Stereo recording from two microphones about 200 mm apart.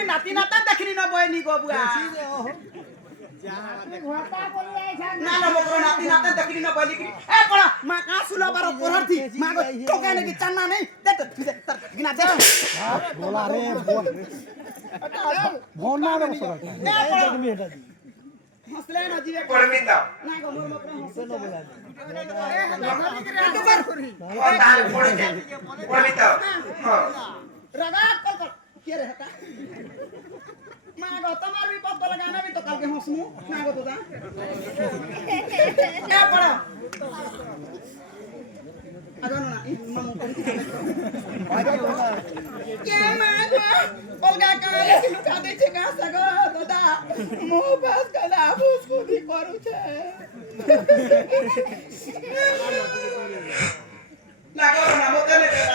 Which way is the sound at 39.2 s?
45° left (ahead or behind).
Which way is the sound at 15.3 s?
40° left (ahead or behind).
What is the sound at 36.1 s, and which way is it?
A man's voice, 50° left (ahead or behind).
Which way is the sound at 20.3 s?
40° left (ahead or behind).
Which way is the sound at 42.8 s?
45° left (ahead or behind).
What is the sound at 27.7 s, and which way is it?
A woman's voice, 45° left (ahead or behind).